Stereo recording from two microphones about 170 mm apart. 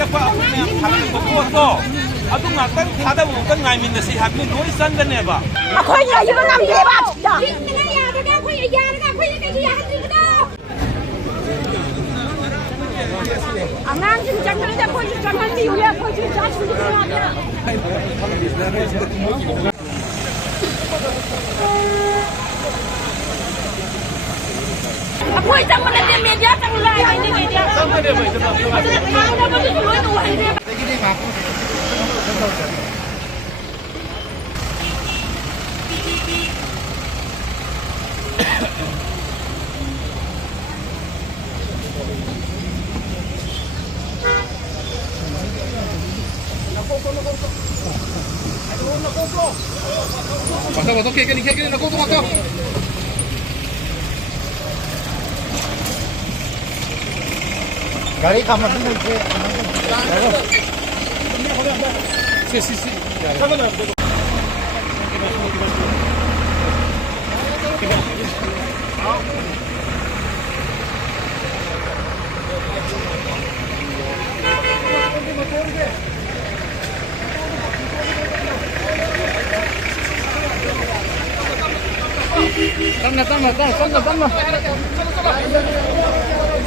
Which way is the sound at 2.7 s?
Centre (ahead or behind).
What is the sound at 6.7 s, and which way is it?
Speech, 10° right (ahead or behind).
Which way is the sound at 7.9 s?
45° right (ahead or behind).